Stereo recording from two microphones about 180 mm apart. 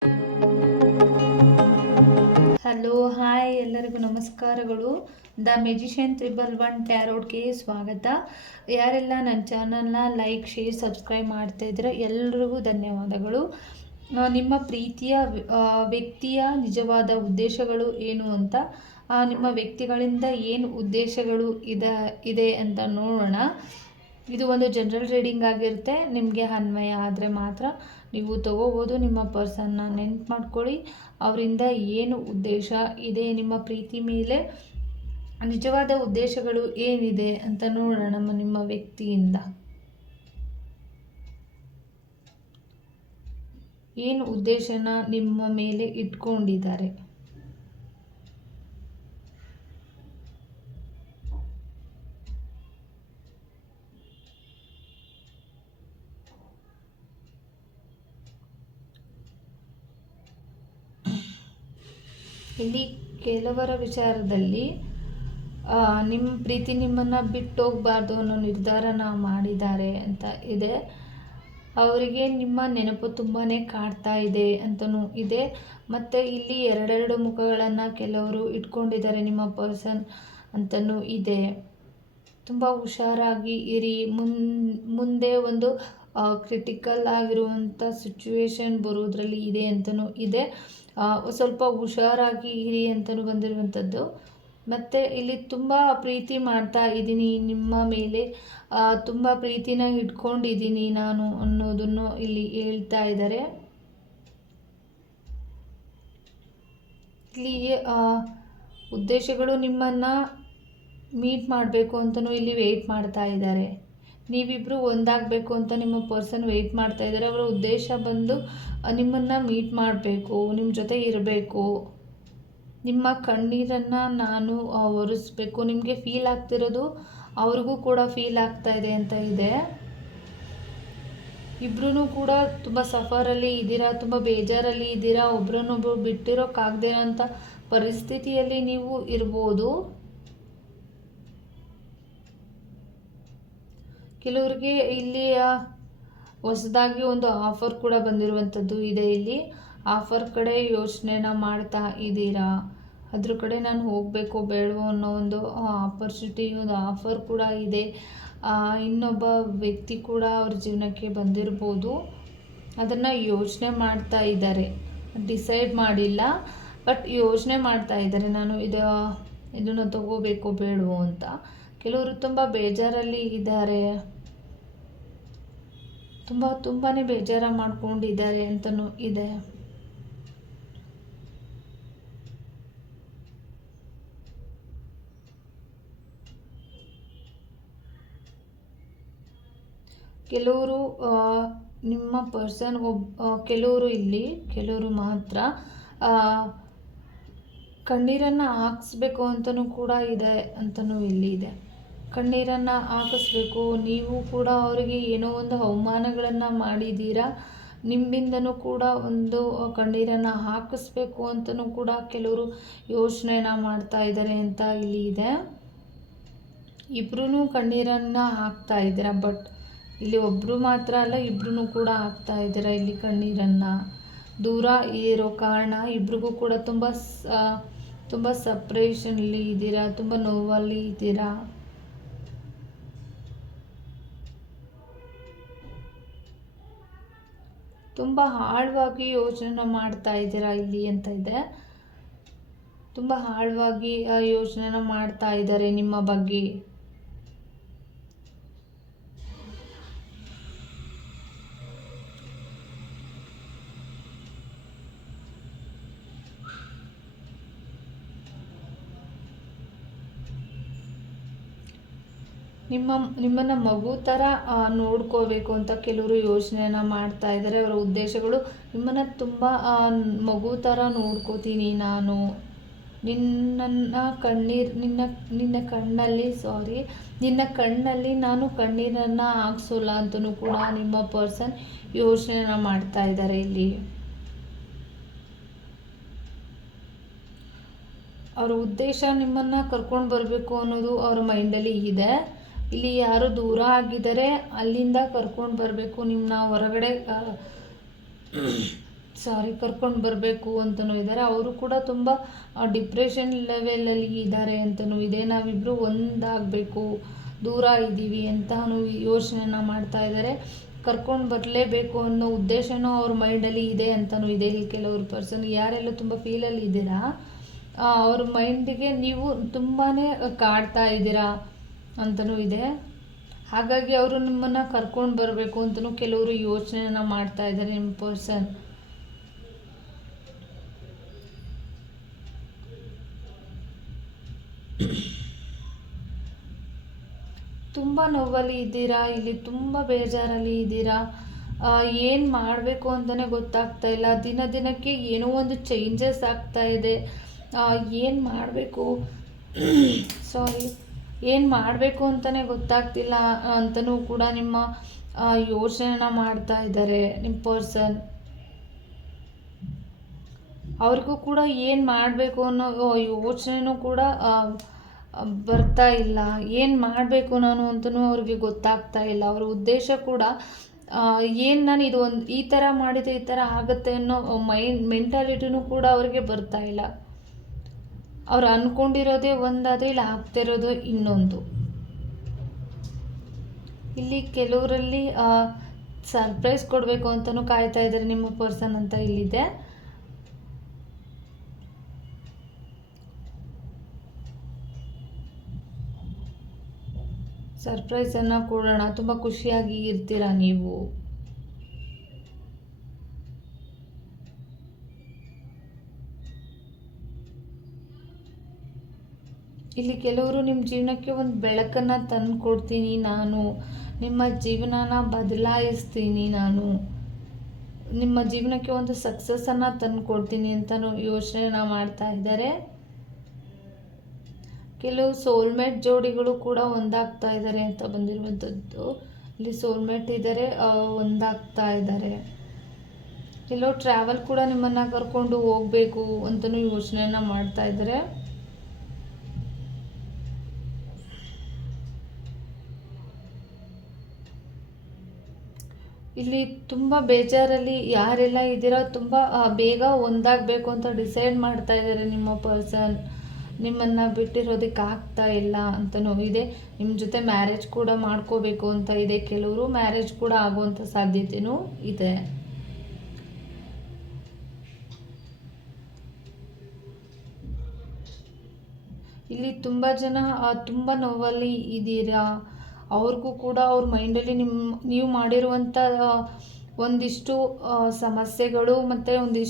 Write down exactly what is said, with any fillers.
Hello hi ಎಲ್ಲರಿಗೂ ನಮಸ್ಕಾರಗಳು. The magician triple one ಟ್ಯಾರೋಟ್ಗೆ ಸ್ವಾಗತ. ಯಾರೆಲ್ಲ ನನ್ನ ಚಾನಲ್ನ ಲೈಕ್ ಶೇರ್ ಸಬ್ಸ್ಕ್ರೈಬ್ ಮಾಡ್ತಾ ಇದ್ದೀರಾ ಎಲ್ರಿಗೂ ಧನ್ಯವಾದಗಳು. ನಿಮ್ಮ ಪ್ರೀತಿಯ ವ್ಯಕ್ತಿಯ ನಿಜವಾದ ಉದ್ದೇಶಗಳು ಏನು ಅಂತ, ನಿಮ್ಮ ವ್ಯಕ್ತಿಗಳಿಂದ ಏನು ಉದ್ದೇಶಗಳು ಇದೆ ಇದೆ ಅಂತ ನೋಡೋಣ. ಇದು ಒಂದು ಜನರಲ್ ರೀಡಿಂಗ್ ಆಗಿರುತ್ತೆ. ನಿಮಗೆ ಅನ್ವಯ ಆದರೆ ಮಾತ್ರ ನೀವು ತಗೋಬೋದು. ನಿಮ್ಮ ಪರ್ಸನ್ನ ನೆನ್ಪು ಮಾಡ್ಕೊಳ್ಳಿ. ಅವರಿಂದ ಏನು ಉದ್ದೇಶ ಇದೆ, ನಿಮ್ಮ ಪ್ರೀತಿ ಮೇಲೆ ನಿಜವಾದ ಉದ್ದೇಶಗಳು ಏನಿದೆ ಅಂತ ನೋಡೋಣ ನಮ್ಮ ನಿಮ್ಮ ವ್ಯಕ್ತಿಯಿಂದ. ಏನು ಉದ್ದೇಶನ ನಿಮ್ಮ ಮೇಲೆ ಇಟ್ಕೊಂಡಿದ್ದಾರೆ. ಇಲ್ಲಿ ಕೆಲವರ ವಿಚಾರದಲ್ಲಿ ನಿಮ್ಮ ಪ್ರೀತಿ ನಿಮ್ಮನ್ನು ಬಿಟ್ಟು ಹೋಗಬಾರ್ದು ಅನ್ನೋ ನಿರ್ಧಾರನ ಮಾಡಿದ್ದಾರೆ ಅಂತ ಇದೆ. ಅವರಿಗೆ ನಿಮ್ಮ ನೆನಪು ತುಂಬಾ ಕಾಡ್ತಾ ಇದೆ ಅಂತಲೂ ಇದೆ. ಮತ್ತು ಇಲ್ಲಿ ಎರಡೆರಡು ಮುಖಗಳನ್ನು ಕೆಲವರು ಇಟ್ಕೊಂಡಿದ್ದಾರೆ ನಿಮ್ಮ ಪರ್ಸನ್ ಅಂತಲೂ ಇದೆ. ತುಂಬ ಹುಷಾರಾಗಿ ಇರಿ. ಮುನ್ ಮುಂದೆ ಒಂದು ಕ್ರಿಟಿಕಲ್ ಆಗಿರುವಂಥ ಸಿಚುವೇಶನ್ ಬರೋದ್ರಲ್ಲಿ ಇದೆ ಅಂತಲೂ ಇದೆ. ಸ್ವಲ್ಪ ಹುಷಾರಾಗಿ ಇರಿ ಅಂತಲೂ ಬಂದಿರುವಂಥದ್ದು. ಮತ್ತು ಇಲ್ಲಿ ತುಂಬ ಪ್ರೀತಿ ಮಾಡ್ತಾ ಇದ್ದೀನಿ, ನಿಮ್ಮ ಮೇಲೆ ತುಂಬ ಪ್ರೀತಿನ ಇಟ್ಕೊಂಡಿದ್ದೀನಿ ನಾನು ಅನ್ನೋದನ್ನು ಇಲ್ಲಿ ಹೇಳ್ತಾ ಇದ್ದಾರೆ. ಇಲ್ಲಿ ಉದ್ದೇಶಗಳು ನಿಮ್ಮನ್ನು ಮೀಟ್ ಮಾಡಬೇಕು ಅಂತಲೂ ಇಲ್ಲಿ ವೆಯ್ಟ್ ಮಾಡ್ತಾ ಇದ್ದಾರೆ. ನೀವಿಬ್ಬರು ಒಂದಾಗಬೇಕು ಅಂತ ನಿಮ್ಮ ಪರ್ಸನ್ ವೆಯ್ಟ್ ಮಾಡ್ತಾ ಇದ್ದಾರೆ. ಅವರ ಉದ್ದೇಶ ಬಂದು ನಿಮ್ಮನ್ನು ಮೀಟ್ ಮಾಡಬೇಕು, ನಿಮ್ಮ ಜೊತೆ ಇರಬೇಕು, ನಿಮ್ಮ ಕಣ್ಣೀರನ್ನು ನಾನು ಒರೆಸ್ಬೇಕು. ನಿಮಗೆ ಫೀಲ್ ಆಗ್ತಿರೋದು ಅವ್ರಿಗೂ ಕೂಡ ಫೀಲ್ ಆಗ್ತಾ ಇದೆ ಅಂತ ಇದೆ. ಇಬ್ಬರೂ ಕೂಡ ತುಂಬ ಸಫರಲ್ಲಿ ಇದ್ದೀರಾ, ತುಂಬ ಬೇಜಾರಲ್ಲಿ ಇದ್ದೀರಾ. ಒಬ್ರನ್ನೊಬ್ರು ಬಿಟ್ಟಿರೋಕ್ಕಾಗದೇ ಇರೋಂಥ ಪರಿಸ್ಥಿತಿಯಲ್ಲಿ ನೀವು ಇರ್ಬೋದು. ಕೆಲವರಿಗೆ ಇಲ್ಲಿ ಹೊಸದಾಗಿ ಒಂದು ಆಫರ್ ಕೂಡ ಬಂದಿರುವಂಥದ್ದು ಇದೆ. ಇಲ್ಲಿ ಆಫರ್ ಕಡೆ ಯೋಚನೆನ ಮಾಡ್ತಾ ಇದ್ದೀರಾ. ಅದ್ರ ಕಡೆ ನಾನು ಹೋಗಬೇಕೋ ಬೇಡವೋ ಅನ್ನೋ ಒಂದು ಆಪರ್ಚುನಿಟಿ, ಒಂದು ಆಫರ್ ಕೂಡ ಇದೆ. ಇನ್ನೊಬ್ಬ ವ್ಯಕ್ತಿ ಕೂಡ ಅವ್ರ ಜೀವನಕ್ಕೆ ಬಂದಿರ್ಬೋದು. ಅದನ್ನು ಯೋಚನೆ ಮಾಡ್ತಾ ಇದ್ದಾರೆ, ಡಿಸೈಡ್ ಮಾಡಿಲ್ಲ, ಬಟ್ ಯೋಚನೆ ಮಾಡ್ತಾ ಇದ್ದಾರೆ ನಾನು ಇದು ಇದನ್ನು ತಗೋಬೇಕೋ ಬೇಡವೋ ಅಂತ. ಕೆಲವರು ತುಂಬ ಬೇಜಾರಲ್ಲಿ ಇದ್ದಾರೆ, ತುಂಬ ತುಂಬಾ ಬೇಜಾರ ಮಾಡ್ಕೊಂಡಿದ್ದಾರೆ ಅಂತಲೂ ಇದೆ. ಕೆಲವರು ನಿಮ್ಮ ಪರ್ಸನ್ ಒಬ್ಬ ಕೆಲವರು ಇಲ್ಲಿ ಕೆಲವರು ಮಾತ್ರ ಕಣ್ಣೀರನ್ನು ಹಾಕಿಸ್ಬೇಕು ಅಂತಲೂ ಕೂಡ ಇದೆ ಅಂತಲೂ ಇಲ್ಲಿ ಇದೆ. ಕಣ್ಣೀರನ್ನು ಹಾಕಿಸ್ಬೇಕು. ನೀವು ಕೂಡ ಅವರಿಗೆ ಏನೋ ಒಂದು ಅವಮಾನಗಳನ್ನು ಮಾಡಿದ್ದೀರಾ, ನಿಮ್ಮಿಂದನೂ ಕೂಡ ಒಂದು ಕಣ್ಣೀರನ್ನು ಹಾಕಿಸ್ಬೇಕು ಅಂತಲೂ ಕೂಡ ಕೆಲವರು ಯೋಚನೆನ ಮಾಡ್ತಾ ಇದ್ದಾರೆ ಅಂತ ಇಲ್ಲಿ ಇದೆ. ಇಬ್ಬರೂ ಕಣ್ಣೀರನ್ನು ಹಾಕ್ತಾ ಇದ್ದೀರಾ, ಬಟ್ ಇಲ್ಲಿ ಒಬ್ಬರು ಮಾತ್ರ ಅಲ್ಲ, ಇಬ್ಬರೂ ಕೂಡ ಹಾಕ್ತಾ ಇದ್ದೀರಾ ಇಲ್ಲಿ ಕಣ್ಣೀರನ್ನು. ದೂರ ಇರೋ ಕಾರಣ ಇಬ್ರಿಗೂ ಕೂಡ ತುಂಬ ತುಂಬ ಸಪ್ರೇಷನಲ್ಲಿ ಇದ್ದೀರಾ, ತುಂಬ ನೋವಲ್ಲಿ ಇದ್ದೀರಾ. ತುಂಬ ಆಳವಾಗಿ ಯೋಚನೆ ಮಾಡ್ತಾ ಇದ್ದೀರಾ ಇಲ್ಲಿ ಅಂತ ಇದೆ. ತುಂಬ ಆಳವಾಗಿ ಯೋಚನೆನ ಮಾಡ್ತಾ ಇದ್ದಾರೆ ನಿಮ್ಮ ಬಗ್ಗೆ. ನಿಮ್ಮ ನಿಮ್ಮನ್ನು ಮಗು ಥರ ನೋಡ್ಕೋಬೇಕು ಅಂತ ಕೆಲವರು ಯೋಚನೆನ ಮಾಡ್ತಾ ಇದ್ದಾರೆ. ಅವರ ಉದ್ದೇಶಗಳು ನಿಮ್ಮನ್ನು ತುಂಬ ಮಗು ಥರ ನೋಡ್ಕೋತೀನಿ ನಾನು, ನಿನ್ನ ಕಣ್ಣೀರು ನಿನ್ನ ನಿನ್ನ ಕಣ್ಣಲ್ಲಿ ಸಾರಿ ನಿನ್ನ ಕಣ್ಣಲ್ಲಿ ನಾನು ಕಣ್ಣೀರನ್ನು ಹಾಕ್ಸೋಲ್ಲ ಅಂತಲೂ ಕೂಡ ನಿಮ್ಮ ಪರ್ಸನ್ ಯೋಚನೆನ ಮಾಡ್ತಾ ಇದ್ದಾರೆ. ಇಲ್ಲಿ ಅವರ ಉದ್ದೇಶ ನಿಮ್ಮನ್ನು ಕರ್ಕೊಂಡು ಬರಬೇಕು ಅನ್ನೋದು ಅವರ ಮೈಂಡಲ್ಲಿ ಇದೆ. ಇಲ್ಲಿ ಯಾರು ದೂರ ಆಗಿದ್ದಾರೆ ಅಲ್ಲಿಂದ ಕರ್ಕೊಂಡು ಬರಬೇಕು, ನಿಮ್ಮನ್ನ ಹೊರಗಡೆ ಸಾರಿ ಕರ್ಕೊಂಡು ಬರಬೇಕು ಅಂತಲೂ ಇದ್ದಾರೆ. ಅವರು ಕೂಡ ತುಂಬ ಡಿಪ್ರೆಷನ್ ಲೆವೆಲಲ್ಲಿ ಇದ್ದಾರೆ ಅಂತಲೂ ಇದೆ. ನಾವಿಬ್ಬರು ಒಂದಾಗಬೇಕು, ದೂರ ಇದ್ದೀವಿ ಅಂತಲೂ ಯೋಚನೆನ ಮಾಡ್ತಾ ಇದ್ದಾರೆ. ಕರ್ಕೊಂಡು ಬರಲೇಬೇಕು ಅನ್ನೋ ಉದ್ದೇಶನೂ ಅವ್ರ ಮೈಂಡಲ್ಲಿ ಇದೆ ಅಂತಲೂ ಇದೆ. ಇಲ್ಲಿ ಕೆಲವರು ಪರ್ಸನ್ ಯಾರೆಲ್ಲ ತುಂಬ ಫೀಲಲ್ಲಿ ಇದ್ದೀರಾ ಅವ್ರ ಮೈಂಡಿಗೆ ನೀವು ತುಂಬಾ ಕಾಡ್ತಾ ಇದ್ದೀರಾ ಅಂತಲೂ ಇದೆ. ಹಾಗಾಗಿ ಅವರು ನಿಮ್ಮನ್ನು ಕರ್ಕೊಂಡು ಬರಬೇಕು ಅಂತಲೂ ಕೆಲವರು ಯೋಚನೆನ ಮಾಡ್ತಾ ಇದ್ದಾರೆ ನಿಮ್ಮ ಪರ್ಸನ್. ತುಂಬ ನೋವಲ್ಲಿ ಇದ್ದೀರಾ, ಇಲ್ಲಿ ತುಂಬ ಬೇಜಾರಲ್ಲಿ ಇದ್ದೀರಾ. ಏನು ಮಾಡಬೇಕು ಅಂತಲೇ ಗೊತ್ತಾಗ್ತಾ ಇಲ್ಲ. ದಿನ ದಿನಕ್ಕೆ ಏನೋ ಒಂದು ಚೇಂಜಸ್ ಆಗ್ತಾ ಇದೆ. ಏನು ಮಾಡಬೇಕು ಸಾರಿ ಏನು ಮಾಡಬೇಕು ಅಂತಲೇ ಗೊತ್ತಾಗ್ತಿಲ್ಲ ಅಂತಲೂ ಕೂಡ ನಿಮ್ಮ ಯೋಚನೆನ ಮಾಡ್ತಾ ಇದ್ದಾರೆ ನಿಮ್ಮ ಪರ್ಸನ್. ಅವ್ರಿಗೂ ಕೂಡ ಏನು ಮಾಡಬೇಕು ಅನ್ನೋ ಯೋಚನೆನೂ ಕೂಡ ಬರ್ತಾ ಇಲ್ಲ. ಏನು ಮಾಡಬೇಕು ನಾನು ಅಂತಲೂ ಅವ್ರಿಗೆ ಗೊತ್ತಾಗ್ತಾ ಇಲ್ಲ. ಅವ್ರ ಉದ್ದೇಶ ಕೂಡ ಏನು ನಾನು ಇದು ಒಂದು ಈ ಥರ ಮಾಡಿದರೆ ಈ ಥರ ಆಗುತ್ತೆ ಅನ್ನೋ ಮೈಂಡ್ ಮೆಂಟಾಲಿಟಿನೂ ಕೂಡ ಅವ್ರಿಗೆ ಬರ್ತಾ ಇಲ್ಲ. ಅವ್ರು ಅಂದ್ಕೊಂಡಿರೋದೇ ಒಂದಾದರೆ ಇಲ್ಲಿ ಆಗ್ತಿರೋದು ಇನ್ನೊಂದು. ಇಲ್ಲಿ ಕೆಲವರಲ್ಲಿ ಸರ್ಪ್ರೈಸ್ ಕೊಡಬೇಕು ಅಂತಲೂ ಕಾಯ್ತಾ ಇದ್ದಾರೆ ನಿಮ್ಮ ಪರ್ಸನ್ ಅಂತ ಇಲ್ಲಿದೆ. ಸರ್ಪ್ರೈಸನ್ನು ಕೊಡೋಣ, ತುಂಬ ಖುಷಿಯಾಗಿ ಇರ್ತೀರಾ ನೀವು. ಇಲ್ಲಿ ಕೆಲವರು ನಿಮ್ಮ ಜೀವನಕ್ಕೆ ಒಂದು ಬೆಳಕನ್ನು ತಂದು ಕೊಡ್ತೀನಿ ನಾನು, ನಿಮ್ಮ ಜೀವನನ ಬದಲಾಯಿಸ್ತೀನಿ ನಾನು, ನಿಮ್ಮ ಜೀವನಕ್ಕೆ ಒಂದು ಸಕ್ಸಸ್ಸನ್ನು ತಂದು ಕೊಡ್ತೀನಿ ಅಂತಲೂ ಯೋಚನೆನ ಮಾಡ್ತಾ ಇದ್ದಾರೆ. ಕೆಲವು ಸೋಲ್ಮೇಟ್ ಜೋಡಿಗಳು ಕೂಡ ಒಂದಾಗ್ತಾ ಇದ್ದಾರೆ ಅಂತ ಬಂದಿರುವಂಥದ್ದು. ಇಲ್ಲಿ ಸೋಲ್ಮೇಟ್ ಇದ್ದಾರೆ, ಒಂದಾಗ್ತಾ ಇದ್ದಾರೆ. ಕೆಲವು ಟ್ರಾವೆಲ್ ಕೂಡ ನಿಮ್ಮನ್ನು ಕರ್ಕೊಂಡು ಹೋಗಬೇಕು ಅಂತಲೂ ಯೋಚನೆನ ಮಾಡ್ತಾ ಇದ್ದಾರೆ. ಇಲ್ಲಿ ತುಂಬ ಬೇಜಾರಲ್ಲಿ ಯಾರೆಲ್ಲ ಇದ್ದೀರಾ ತುಂಬ ಬೇಗ ಒಂದಾಗಬೇಕು ಅಂತ ಡಿಸೈಡ್ ಮಾಡ್ತಾ ಇದ್ದಾರೆ ನಿಮ್ಮ ಪರ್ಸನ್. ನಿಮ್ಮನ್ನು ಬಿಟ್ಟಿರೋದಕ್ಕೆ ಆಗ್ತಾ ಇಲ್ಲ ಅಂತಲೂ ಇದೆ. ನಿಮ್ಮ ಜೊತೆ ಮ್ಯಾರೇಜ್ ಕೂಡ ಮಾಡ್ಕೋಬೇಕು ಅಂತ ಇದೆ. ಕೆಲವರು ಮ್ಯಾರೇಜ್ ಕೂಡ ಆಗುವಂಥ ಸಾಧ್ಯತೆಯೂ ಇದೆ. ಇಲ್ಲಿ ತುಂಬ ಜನ ತುಂಬ ನೋವಲ್ಲಿ ಇದ್ದೀರಾ. ಅವ್ರಿಗೂ ಕೂಡ ಅವ್ರ ಮೈಂಡಲ್ಲಿ ನಿಮ್ಮ ನೀವು ಮಾಡಿರುವಂಥ ಒಂದಿಷ್ಟು ಸಮಸ್ಯೆಗಳು ಮತ್ತು ಒಂದಿಷ್ಟು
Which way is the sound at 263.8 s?
35° right (ahead or behind).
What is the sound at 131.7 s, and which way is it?
A woman's voice, 35° right (ahead or behind).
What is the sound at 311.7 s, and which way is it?
Speech, 35° right (ahead or behind).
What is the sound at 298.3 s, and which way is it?
A woman's voice, 30° right (ahead or behind).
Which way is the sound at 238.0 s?
35° right (ahead or behind).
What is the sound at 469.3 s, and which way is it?
A woman's voice, 35° right (ahead or behind).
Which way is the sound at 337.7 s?
35° right (ahead or behind).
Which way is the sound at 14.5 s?
45° right (ahead or behind).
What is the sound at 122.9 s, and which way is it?
A woman's voice, 35° right (ahead or behind).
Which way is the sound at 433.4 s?
35° right (ahead or behind).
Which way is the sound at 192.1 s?
35° right (ahead or behind).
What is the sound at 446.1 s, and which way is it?
A woman's voice, 35° right (ahead or behind).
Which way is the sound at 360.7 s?
35° right (ahead or behind).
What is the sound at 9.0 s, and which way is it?
Speech, 45° right (ahead or behind).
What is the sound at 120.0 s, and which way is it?
A woman's voice, 35° right (ahead or behind).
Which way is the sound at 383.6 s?
35° right (ahead or behind).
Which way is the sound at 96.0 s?
35° right (ahead or behind).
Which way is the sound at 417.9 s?
35° right (ahead or behind).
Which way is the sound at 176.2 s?
35° right (ahead or behind).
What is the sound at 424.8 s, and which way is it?
A woman's voice, 35° right (ahead or behind).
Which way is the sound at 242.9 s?
35° right (ahead or behind).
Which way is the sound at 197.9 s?
35° right (ahead or behind).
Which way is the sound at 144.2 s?
35° right (ahead or behind).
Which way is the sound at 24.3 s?
35° right (ahead or behind).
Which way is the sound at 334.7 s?
30° right (ahead or behind).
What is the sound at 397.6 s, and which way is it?
A woman's voice, 35° right (ahead or behind).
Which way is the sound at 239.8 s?
35° right (ahead or behind).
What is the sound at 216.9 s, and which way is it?
A woman's voice, 35° right (ahead or behind).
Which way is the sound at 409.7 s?
35° right (ahead or behind).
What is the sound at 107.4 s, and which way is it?
A woman's voice, 35° right (ahead or behind).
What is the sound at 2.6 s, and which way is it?
Speech, 45° right (ahead or behind).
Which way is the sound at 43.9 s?
35° right (ahead or behind).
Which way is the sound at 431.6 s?
35° right (ahead or behind).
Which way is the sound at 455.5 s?
35° right (ahead or behind).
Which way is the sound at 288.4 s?
35° right (ahead or behind).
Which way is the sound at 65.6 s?
35° right (ahead or behind).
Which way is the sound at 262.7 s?
35° right (ahead or behind).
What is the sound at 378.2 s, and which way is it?
A woman's voice, 35° right (ahead or behind).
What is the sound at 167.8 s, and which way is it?
A woman's voice, 35° right (ahead or behind).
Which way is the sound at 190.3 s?
35° right (ahead or behind).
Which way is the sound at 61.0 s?
30° right (ahead or behind).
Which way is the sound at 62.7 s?
35° right (ahead or behind).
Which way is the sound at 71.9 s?
35° right (ahead or behind).